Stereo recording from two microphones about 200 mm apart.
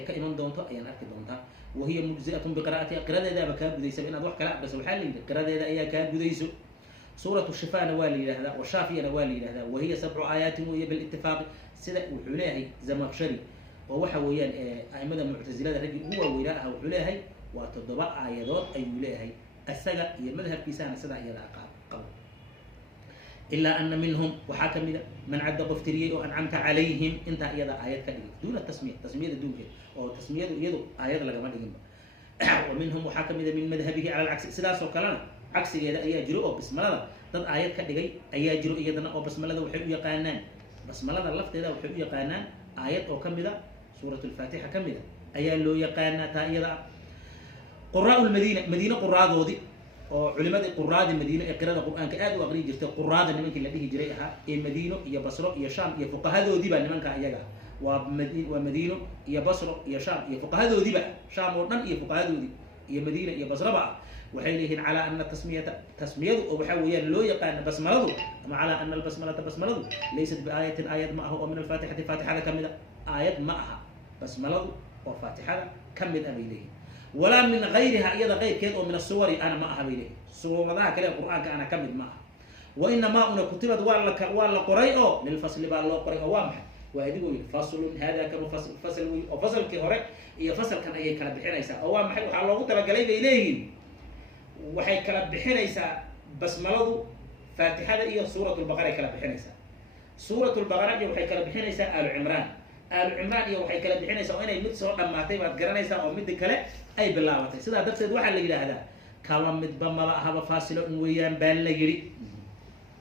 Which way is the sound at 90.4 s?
50° right (ahead or behind).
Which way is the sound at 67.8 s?
45° right (ahead or behind).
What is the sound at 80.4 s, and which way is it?
A man's voice, 50° right (ahead or behind).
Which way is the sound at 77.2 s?
50° right (ahead or behind).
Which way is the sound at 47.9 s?
55° right (ahead or behind).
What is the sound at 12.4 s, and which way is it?
A man's voice, 55° right (ahead or behind).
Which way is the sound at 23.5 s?
50° right (ahead or behind).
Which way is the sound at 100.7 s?
50° right (ahead or behind).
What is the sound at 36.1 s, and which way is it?
A man's voice, 50° right (ahead or behind).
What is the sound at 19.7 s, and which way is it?
A man's voice, 50° right (ahead or behind).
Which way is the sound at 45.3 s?
50° right (ahead or behind).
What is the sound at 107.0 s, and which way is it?
Speech, 50° right (ahead or behind).